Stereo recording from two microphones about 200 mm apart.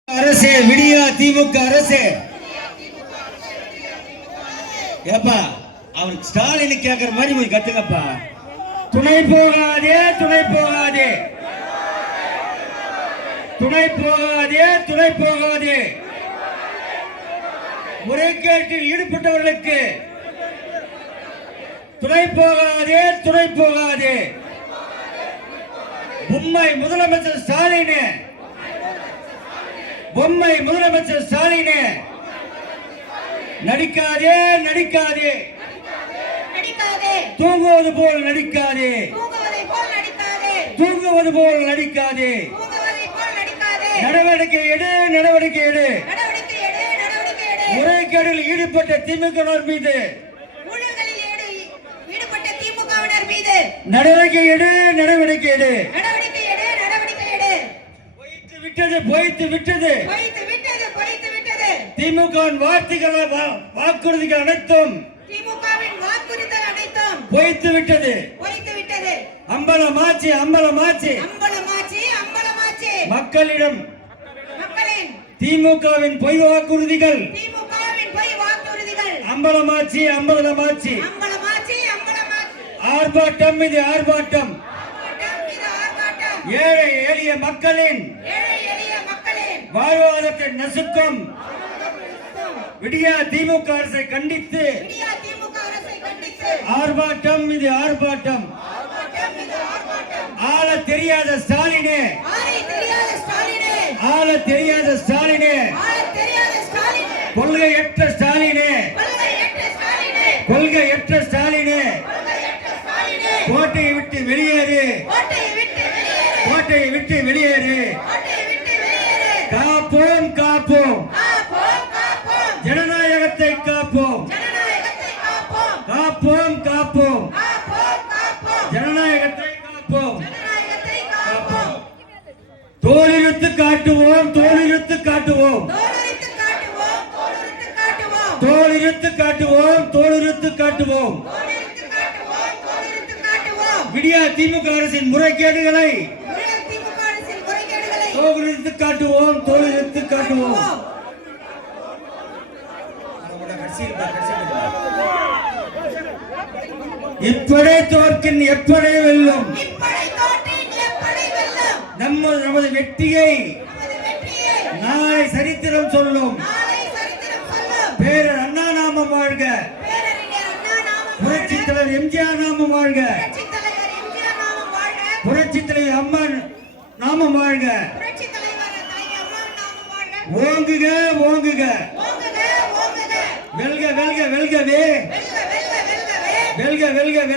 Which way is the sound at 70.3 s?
60° right (ahead or behind).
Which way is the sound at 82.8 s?
55° right (ahead or behind).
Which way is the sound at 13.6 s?
55° right (ahead or behind).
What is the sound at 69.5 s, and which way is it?
A man's voice, 55° right (ahead or behind).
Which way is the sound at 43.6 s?
60° right (ahead or behind).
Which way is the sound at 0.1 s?
55° right (ahead or behind).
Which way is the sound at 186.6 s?
60° right (ahead or behind).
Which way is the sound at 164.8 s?
60° right (ahead or behind).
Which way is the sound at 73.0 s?
60° right (ahead or behind).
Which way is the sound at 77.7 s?
60° right (ahead or behind).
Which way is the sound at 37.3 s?
55° right (ahead or behind).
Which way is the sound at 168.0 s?
55° right (ahead or behind).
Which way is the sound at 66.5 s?
60° right (ahead or behind).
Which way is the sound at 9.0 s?
60° right (ahead or behind).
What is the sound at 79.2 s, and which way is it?
A man's voice, 60° right (ahead or behind).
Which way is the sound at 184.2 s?
60° right (ahead or behind).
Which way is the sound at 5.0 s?
55° right (ahead or behind).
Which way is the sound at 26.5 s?
60° right (ahead or behind).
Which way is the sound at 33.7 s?
55° right (ahead or behind).